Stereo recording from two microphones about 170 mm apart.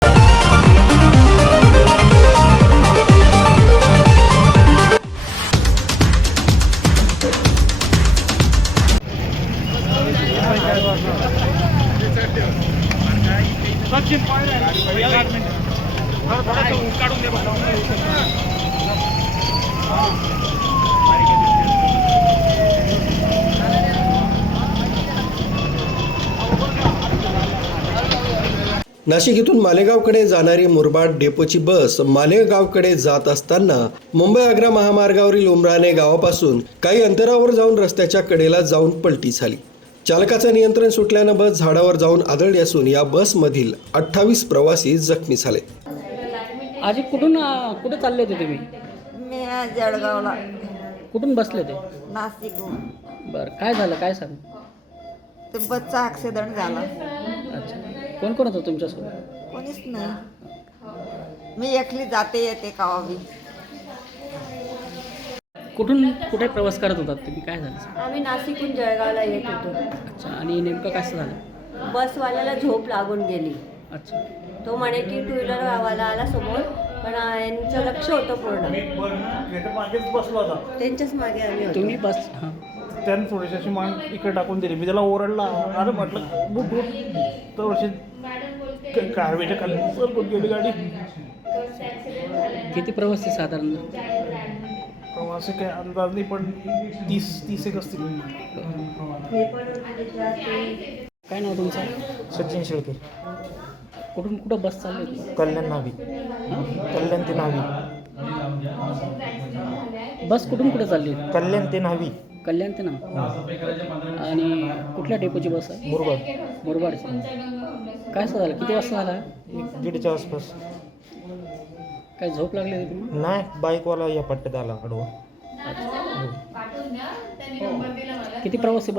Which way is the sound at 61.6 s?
Centre (ahead or behind).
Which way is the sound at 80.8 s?
55° left (ahead or behind).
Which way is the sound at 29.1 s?
70° left (ahead or behind).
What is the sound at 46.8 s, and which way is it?
A woman's voice, 5° left (ahead or behind).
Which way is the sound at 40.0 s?
70° left (ahead or behind).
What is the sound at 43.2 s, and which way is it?
Speech, 75° left (ahead or behind).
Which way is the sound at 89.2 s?
Centre (ahead or behind).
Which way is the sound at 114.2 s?
5° right (ahead or behind).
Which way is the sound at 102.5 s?
Centre (ahead or behind).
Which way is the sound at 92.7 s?
10° left (ahead or behind).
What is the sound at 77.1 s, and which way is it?
A man's voice, centre (ahead or behind).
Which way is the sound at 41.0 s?
80° left.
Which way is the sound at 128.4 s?
5° right (ahead or behind).